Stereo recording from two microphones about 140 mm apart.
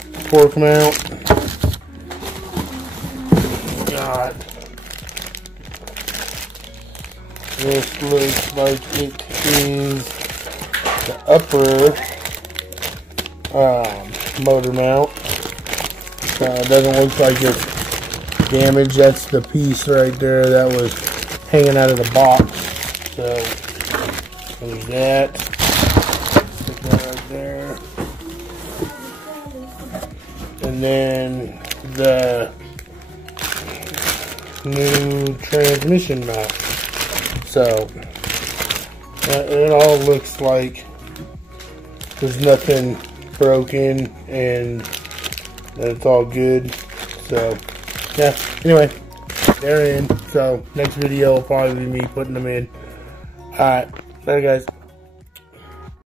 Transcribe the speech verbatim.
torque mount. Got this looks like it is the upper um, motor mount. Uh, it doesn't look like it's damaged. That's the piece right there that was hanging out of the box. So there's that. Stick that right there. And then the new transmission mount. So uh, it all looks like there's nothing broken and it's all good. So yeah, anyway, they're in. So next video will probably be me putting them in. Alright, later guys.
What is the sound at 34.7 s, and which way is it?
Speech, 5° left (ahead or behind).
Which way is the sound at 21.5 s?
65° right (ahead or behind).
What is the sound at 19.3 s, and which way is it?
Speech, 30° left (ahead or behind).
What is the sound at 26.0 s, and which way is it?
Crushing, 30° right (ahead or behind).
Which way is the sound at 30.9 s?
15° left (ahead or behind).